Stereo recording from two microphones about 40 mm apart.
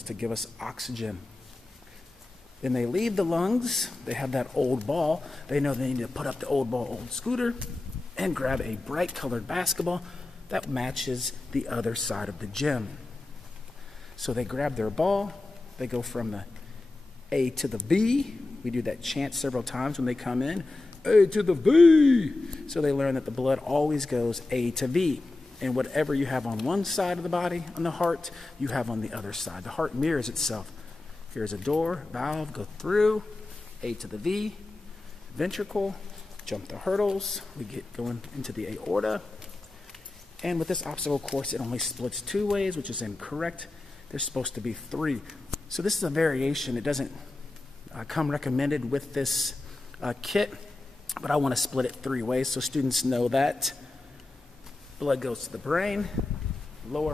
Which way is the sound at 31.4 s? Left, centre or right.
Centre.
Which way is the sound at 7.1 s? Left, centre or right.
Centre.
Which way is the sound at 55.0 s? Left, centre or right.
Centre.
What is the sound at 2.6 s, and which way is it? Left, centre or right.
A man's voice, centre.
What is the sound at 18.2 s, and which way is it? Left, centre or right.
Speech, centre.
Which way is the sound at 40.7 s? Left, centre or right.
Centre.